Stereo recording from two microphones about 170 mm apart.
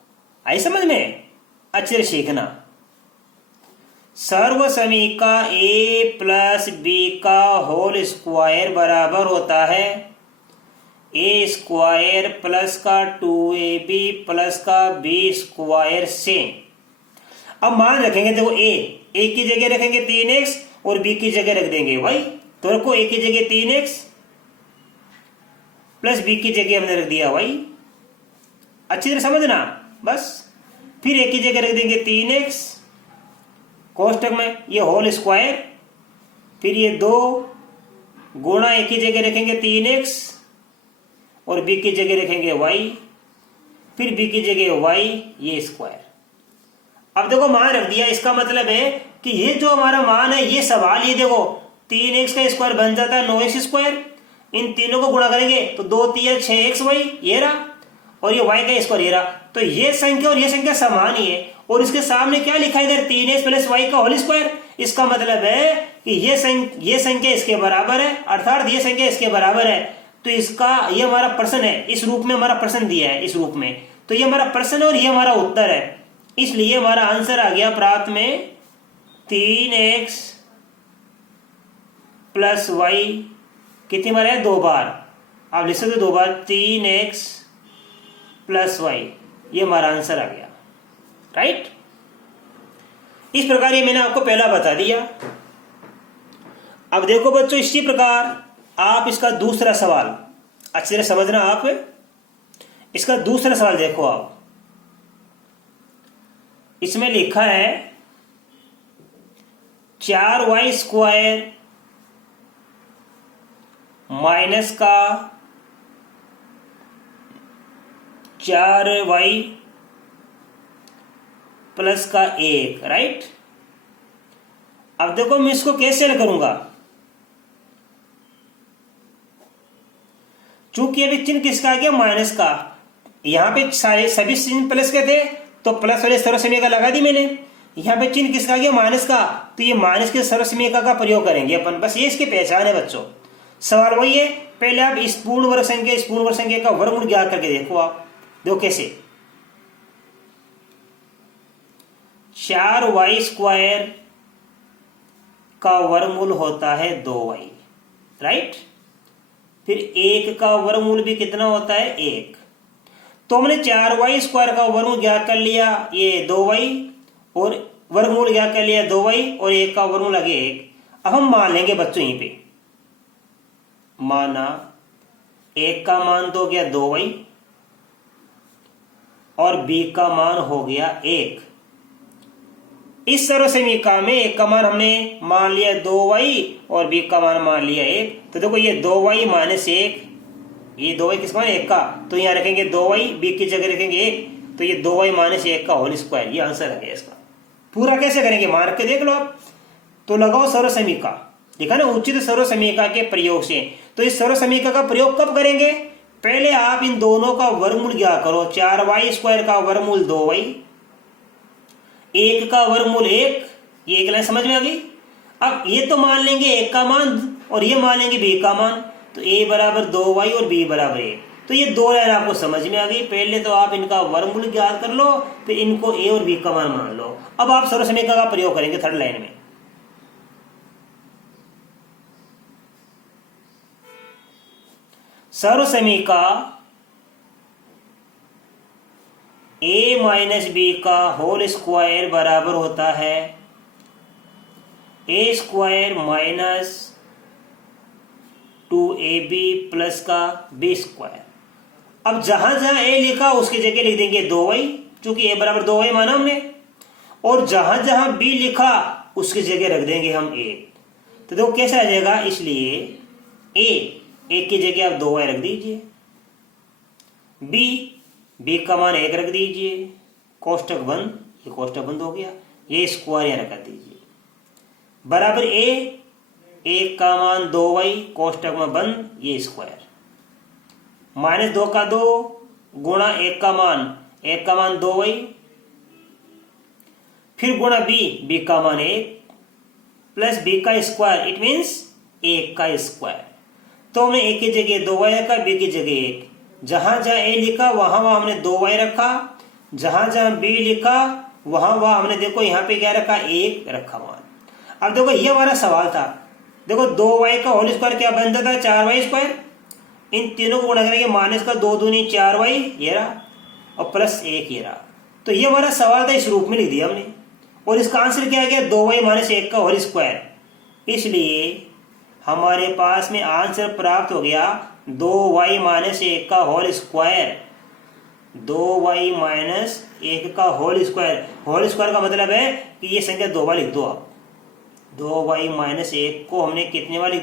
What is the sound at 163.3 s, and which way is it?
A man's voice, 35° right (ahead or behind).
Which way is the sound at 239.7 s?
30° right (ahead or behind).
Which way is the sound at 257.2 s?
35° right (ahead or behind).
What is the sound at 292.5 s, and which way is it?
A man's voice, 35° right (ahead or behind).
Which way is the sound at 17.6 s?
40° right (ahead or behind).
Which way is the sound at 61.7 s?
30° right (ahead or behind).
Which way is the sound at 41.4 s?
35° right (ahead or behind).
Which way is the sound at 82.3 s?
25° right (ahead or behind).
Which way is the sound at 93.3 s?
40° right (ahead or behind).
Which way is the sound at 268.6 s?
35° right (ahead or behind).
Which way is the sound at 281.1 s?
35° right (ahead or behind).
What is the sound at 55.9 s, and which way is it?
Speech, 20° right (ahead or behind).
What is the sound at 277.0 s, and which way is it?
Speech, 35° right (ahead or behind).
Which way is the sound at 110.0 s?
35° right (ahead or behind).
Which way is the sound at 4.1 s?
35° right (ahead or behind).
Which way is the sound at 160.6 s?
25° right (ahead or behind).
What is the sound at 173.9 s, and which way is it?
Speech, 30° right (ahead or behind).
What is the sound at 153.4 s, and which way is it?
Speech, 35° right (ahead or behind).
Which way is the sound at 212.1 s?
35° right (ahead or behind).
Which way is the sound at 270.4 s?
35° right (ahead or behind).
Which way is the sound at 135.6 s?
40° right (ahead or behind).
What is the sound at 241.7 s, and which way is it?
A man's voice, 35° right (ahead or behind).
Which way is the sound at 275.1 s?
35° right (ahead or behind).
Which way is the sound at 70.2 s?
25° right (ahead or behind).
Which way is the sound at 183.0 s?
40° right (ahead or behind).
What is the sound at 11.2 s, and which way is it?
Speech, 35° right (ahead or behind).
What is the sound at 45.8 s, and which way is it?
A man's voice, 35° right (ahead or behind).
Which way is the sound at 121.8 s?
35° right (ahead or behind).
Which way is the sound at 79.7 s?
35° right (ahead or behind).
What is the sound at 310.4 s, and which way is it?
A man's voice, 30° right (ahead or behind).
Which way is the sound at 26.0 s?
35° right (ahead or behind).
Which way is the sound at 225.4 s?
35° right (ahead or behind).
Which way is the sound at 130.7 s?
35° right (ahead or behind).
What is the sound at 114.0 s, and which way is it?
A man's voice, 35° right (ahead or behind).